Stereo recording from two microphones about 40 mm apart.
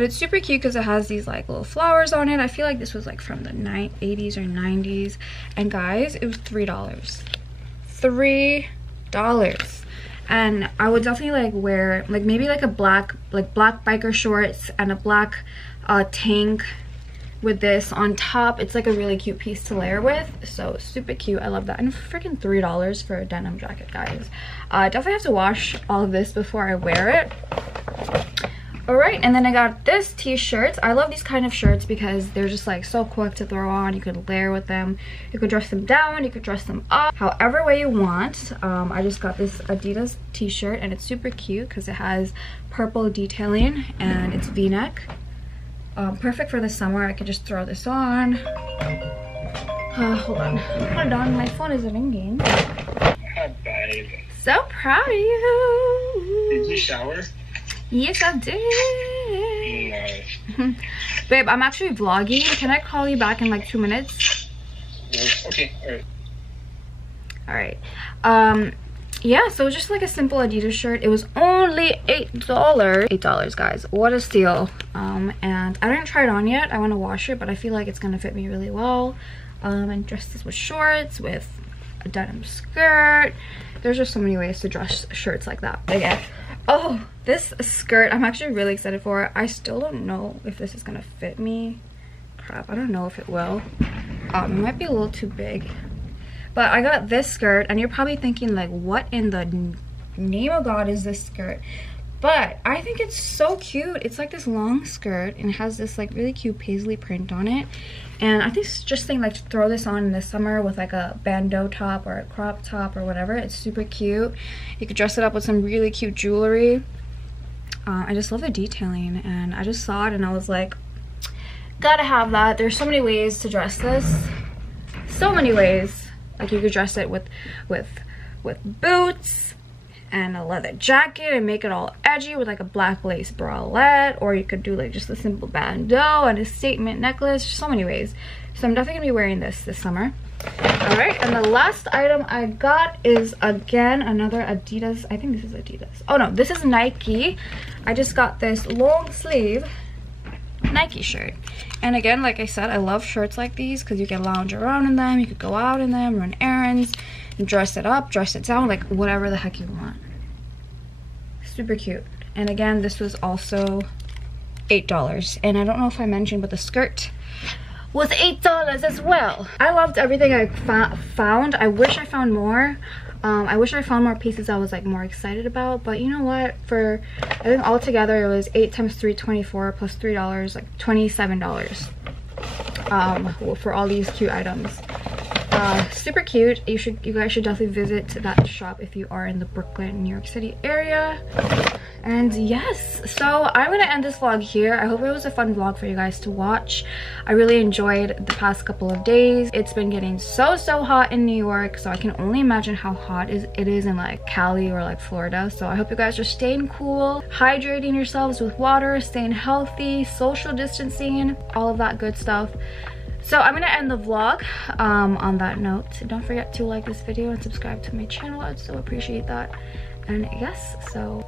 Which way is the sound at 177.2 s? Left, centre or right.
Centre.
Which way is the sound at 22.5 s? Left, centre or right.
Centre.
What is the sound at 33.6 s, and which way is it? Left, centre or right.
Speech, centre.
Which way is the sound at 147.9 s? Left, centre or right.
Centre.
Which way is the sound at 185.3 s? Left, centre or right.
Centre.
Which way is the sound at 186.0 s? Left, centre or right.
Centre.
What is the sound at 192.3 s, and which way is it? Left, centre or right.
Speech, centre.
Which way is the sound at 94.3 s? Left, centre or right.
Centre.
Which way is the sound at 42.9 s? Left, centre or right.
Centre.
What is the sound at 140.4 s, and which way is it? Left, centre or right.
A woman's voice, centre.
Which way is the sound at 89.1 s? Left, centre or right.
Centre.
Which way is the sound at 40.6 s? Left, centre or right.
Centre.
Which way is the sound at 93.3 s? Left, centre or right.
Centre.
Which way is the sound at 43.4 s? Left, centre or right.
Centre.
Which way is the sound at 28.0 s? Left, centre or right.
Centre.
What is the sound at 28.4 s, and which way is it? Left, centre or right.
Speech, centre.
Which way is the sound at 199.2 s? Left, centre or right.
Centre.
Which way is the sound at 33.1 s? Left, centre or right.
Centre.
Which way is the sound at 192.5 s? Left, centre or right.
Centre.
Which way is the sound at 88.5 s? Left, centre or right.
Centre.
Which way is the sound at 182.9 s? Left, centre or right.
Centre.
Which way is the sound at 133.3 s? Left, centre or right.
Centre.